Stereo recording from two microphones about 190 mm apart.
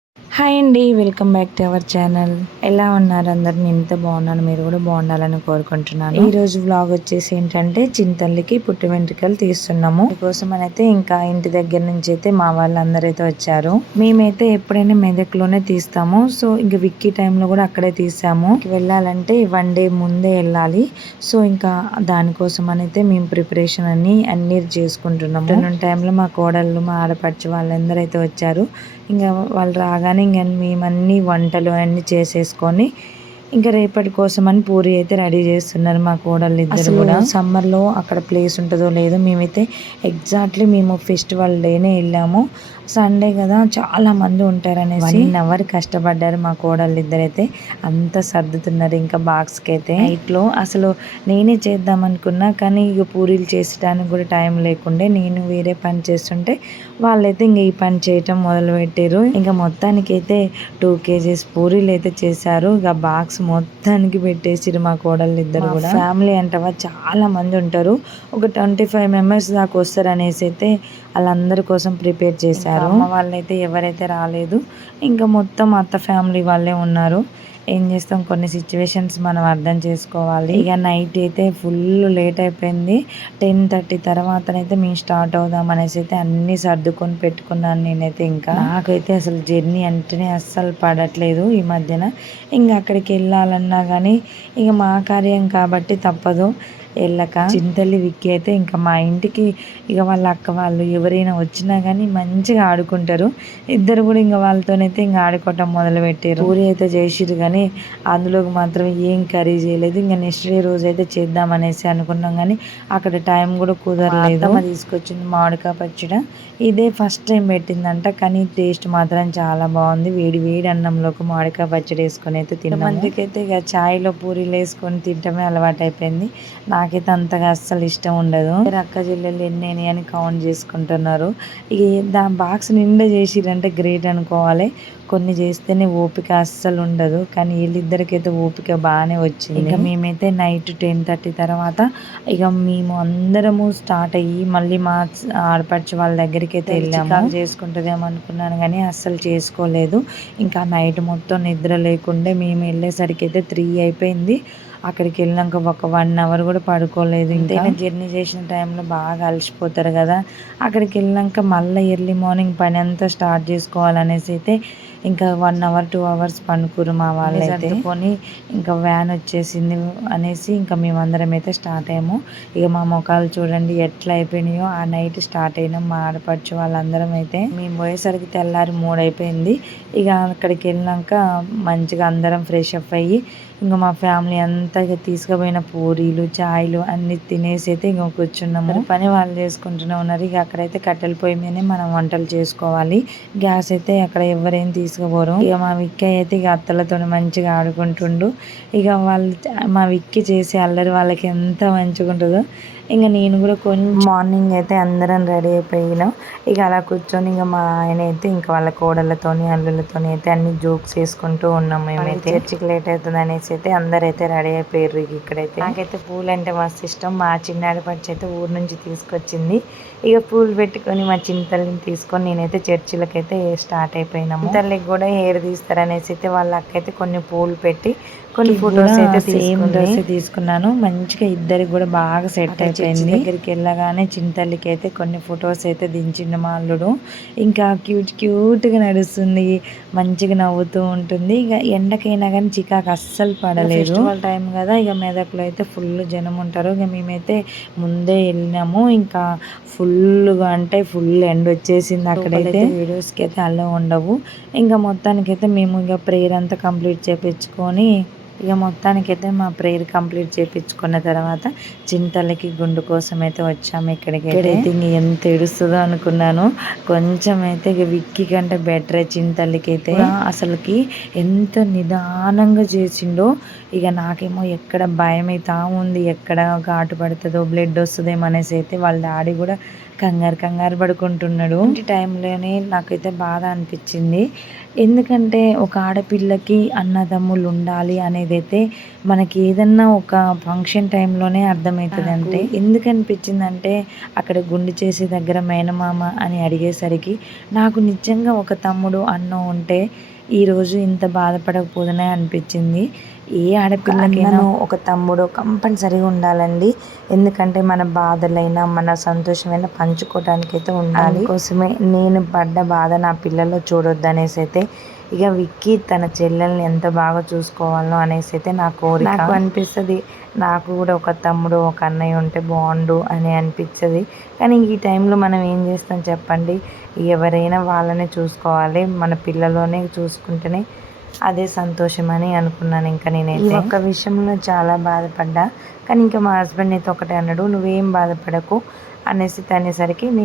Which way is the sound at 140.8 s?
10° right (ahead or behind).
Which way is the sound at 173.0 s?
10° right (ahead or behind).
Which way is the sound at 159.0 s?
15° right (ahead or behind).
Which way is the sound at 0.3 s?
35° right (ahead or behind).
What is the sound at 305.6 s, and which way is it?
A woman's voice, 20° right (ahead or behind).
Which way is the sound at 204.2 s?
15° right (ahead or behind).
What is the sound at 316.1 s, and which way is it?
Speech, 5° right (ahead or behind).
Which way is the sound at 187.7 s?
30° left (ahead or behind).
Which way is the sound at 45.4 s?
20° right (ahead or behind).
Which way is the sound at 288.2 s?
Centre (ahead or behind).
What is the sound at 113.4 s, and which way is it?
A woman's voice, 15° right (ahead or behind).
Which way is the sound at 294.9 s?
5° right (ahead or behind).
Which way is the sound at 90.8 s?
15° right (ahead or behind).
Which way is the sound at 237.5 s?
10° right (ahead or behind).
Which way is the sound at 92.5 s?
30° right (ahead or behind).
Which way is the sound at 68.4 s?
15° right (ahead or behind).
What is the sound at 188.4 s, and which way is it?
A woman's voice, 15° right (ahead or behind).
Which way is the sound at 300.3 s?
10° right (ahead or behind).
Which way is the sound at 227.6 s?
5° right (ahead or behind).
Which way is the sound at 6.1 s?
25° right (ahead or behind).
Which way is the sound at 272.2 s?
10° right (ahead or behind).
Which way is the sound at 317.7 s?
Centre (ahead or behind).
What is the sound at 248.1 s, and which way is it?
A woman's voice, 10° right (ahead or behind).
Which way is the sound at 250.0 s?
10° right (ahead or behind).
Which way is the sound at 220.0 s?
Centre (ahead or behind).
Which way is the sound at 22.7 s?
25° right (ahead or behind).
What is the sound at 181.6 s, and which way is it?
A woman's voice, 15° right (ahead or behind).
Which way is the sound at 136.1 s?
15° right (ahead or behind).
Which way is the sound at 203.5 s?
15° right (ahead or behind).